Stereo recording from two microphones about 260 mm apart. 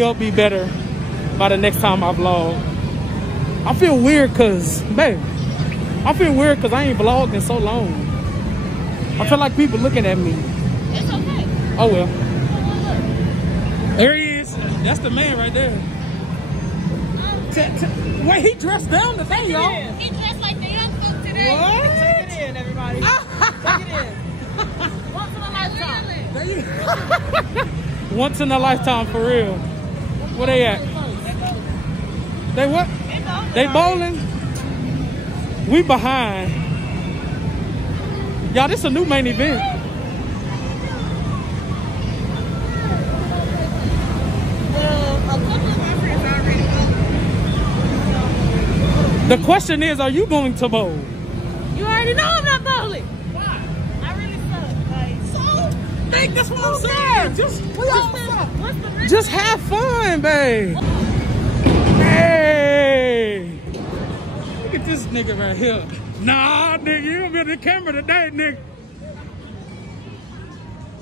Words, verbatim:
It'll be better by the next time I vlog. I feel weird cause, babe, I feel weird cause I ain't vlogged in so long. Yeah. I feel like people looking at me. It's okay. Oh well. There he is. That's the man right there. Um, Wait, he dressed down today, y'all. He dressed like the young folk today. What? Take it in, everybody. Take it in. Once in a lifetime. Once in a lifetime, for real. Where they at? They what? They bowling? We behind. Y'all, this is a new main event. The question is, are you going to bowl? You already know I'm not bowling. Why? I really suck. Like, so? Think that's what I'm saying. Just, we all suck. Just have fun, babe. Hey. Look at this nigga right here. Nah, nigga, you gonna be on the camera today, nigga.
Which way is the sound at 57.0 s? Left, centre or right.
Centre.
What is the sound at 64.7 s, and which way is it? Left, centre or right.
Speech, left.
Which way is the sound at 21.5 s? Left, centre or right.
Left.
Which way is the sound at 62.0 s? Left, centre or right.
Centre.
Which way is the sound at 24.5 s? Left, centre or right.
Left.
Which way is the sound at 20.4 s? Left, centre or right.
Right.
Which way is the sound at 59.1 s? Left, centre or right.
Centre.